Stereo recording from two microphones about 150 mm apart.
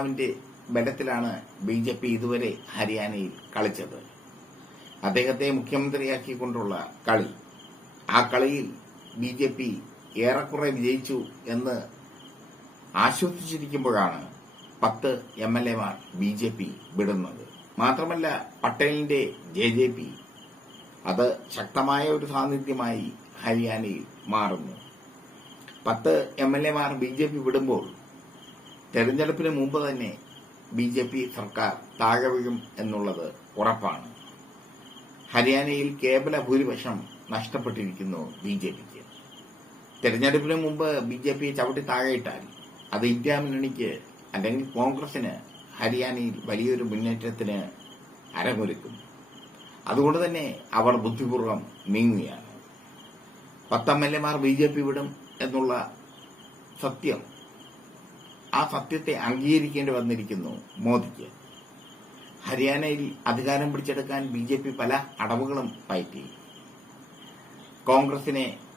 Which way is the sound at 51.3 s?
Centre (ahead or behind).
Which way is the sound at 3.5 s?
Centre (ahead or behind).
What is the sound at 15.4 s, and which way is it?
Speech, 5° left (ahead or behind).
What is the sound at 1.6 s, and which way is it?
Speech, centre (ahead or behind).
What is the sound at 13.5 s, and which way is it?
Speech, centre (ahead or behind).